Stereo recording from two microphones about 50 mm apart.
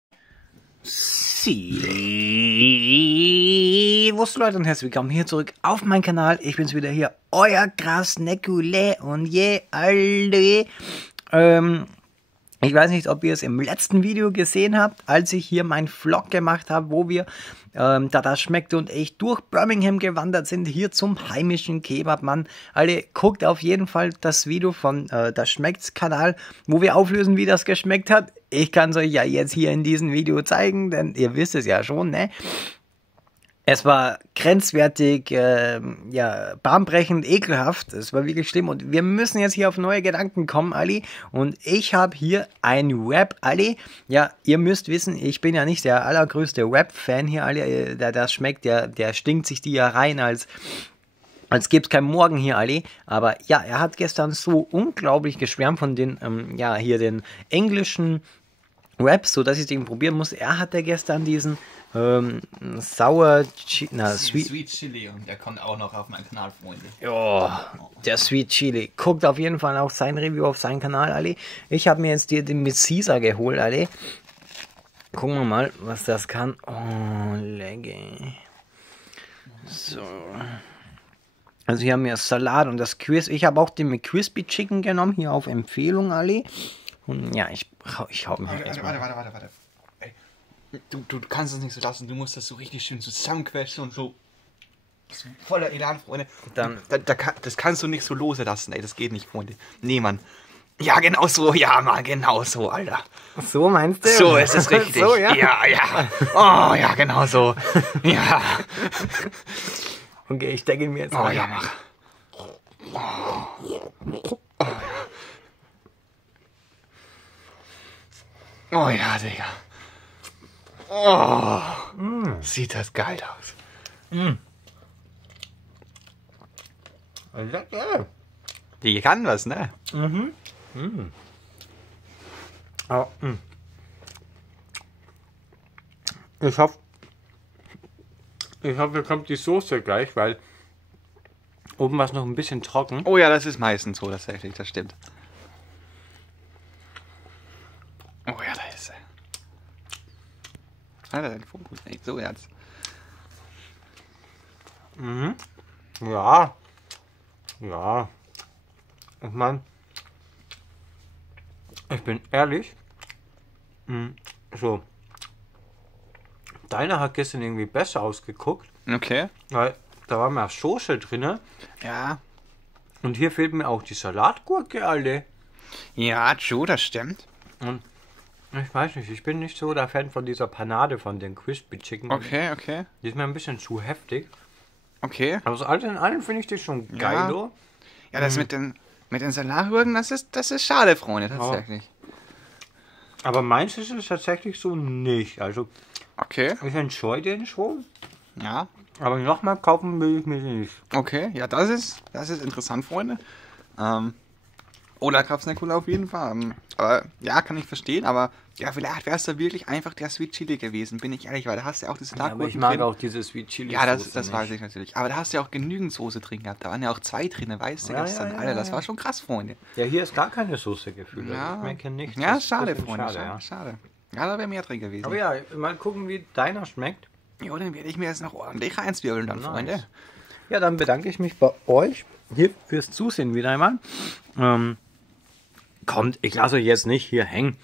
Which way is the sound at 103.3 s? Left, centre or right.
Right.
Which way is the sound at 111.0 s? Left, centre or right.
Centre.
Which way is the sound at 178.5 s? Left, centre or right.
Centre.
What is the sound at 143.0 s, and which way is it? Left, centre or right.
Speech, centre.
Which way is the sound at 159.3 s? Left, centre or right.
Centre.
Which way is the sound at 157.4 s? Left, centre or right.
Right.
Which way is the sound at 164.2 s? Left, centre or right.
Right.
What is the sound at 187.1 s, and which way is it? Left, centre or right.
Speech, centre.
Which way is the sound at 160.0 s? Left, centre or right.
Right.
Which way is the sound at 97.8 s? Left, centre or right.
Left.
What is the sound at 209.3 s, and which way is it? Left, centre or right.
Speech, centre.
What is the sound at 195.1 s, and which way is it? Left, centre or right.
Speech, centre.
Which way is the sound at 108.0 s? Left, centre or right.
Centre.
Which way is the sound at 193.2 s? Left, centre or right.
Centre.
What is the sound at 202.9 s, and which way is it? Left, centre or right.
Speech, centre.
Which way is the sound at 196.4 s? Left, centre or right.
Centre.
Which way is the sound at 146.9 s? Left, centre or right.
Left.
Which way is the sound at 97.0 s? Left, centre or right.
Centre.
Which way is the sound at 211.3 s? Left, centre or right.
Centre.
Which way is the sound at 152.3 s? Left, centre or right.
Centre.